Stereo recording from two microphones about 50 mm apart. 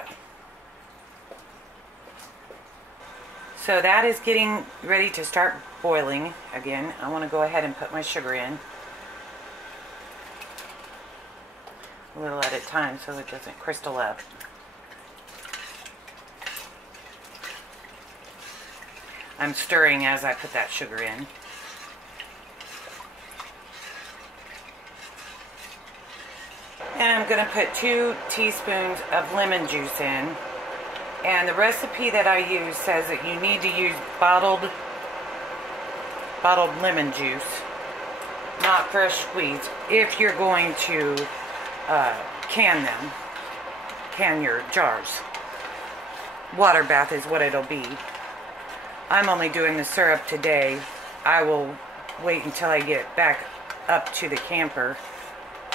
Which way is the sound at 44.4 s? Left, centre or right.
Right.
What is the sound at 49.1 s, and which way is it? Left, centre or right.
Speech, right.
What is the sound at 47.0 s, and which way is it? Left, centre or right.
Speech, right.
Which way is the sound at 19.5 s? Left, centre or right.
Right.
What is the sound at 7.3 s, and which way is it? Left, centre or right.
Speech, right.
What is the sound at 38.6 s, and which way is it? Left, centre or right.
Speech, right.